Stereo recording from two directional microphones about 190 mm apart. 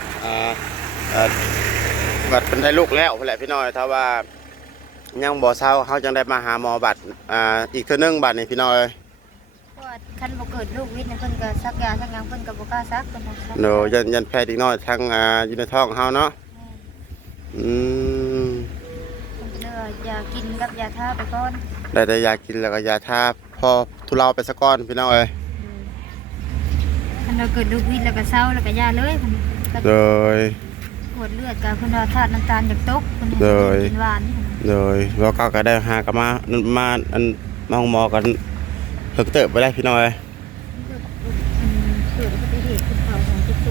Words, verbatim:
บัดเป็นได้ลูกแล้วแหละพี่น้อยถ้าว่ายังบ่เศร้าเขาจังได้มาหาหมอบัดอีกเท่านึงบัดนี่พี่น้อยคันบ่เกิดลูกวิทย์เพิ่นก็ซักยาซักหยังเพิ่นก็บ่กล้าซักเพิ่นซักโนยันยันแพทย์อีกน้อยทางอยู่ในท้องเฮาเนาะอืมเพิ่นก็เลยยากินกับยาทาไปก่อนได้แต่ยากินแล้วก็ยาทาพอทุเลาไปสักก้อนพี่น้องเอ้ยคันเราเกิดลูกวิทย์แล้วก็เศร้าแล้วก็ยาเลยเพิ่นเลยปวดเลือดก็เพิ่นว่าธาตุน้ำตาลจากตกเพิ่นให้กินหวานเลยแล้วก็ก็ได้หากับมามาอันมาห้องหมอกันเพิ่งเติบไปได้พี่น้อย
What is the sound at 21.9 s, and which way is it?
Speech, 10° left (ahead or behind).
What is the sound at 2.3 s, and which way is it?
Speech, 10° left (ahead or behind).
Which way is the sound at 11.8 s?
15° left (ahead or behind).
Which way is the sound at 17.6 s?
10° left (ahead or behind).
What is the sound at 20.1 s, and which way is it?
Speech, 10° left (ahead or behind).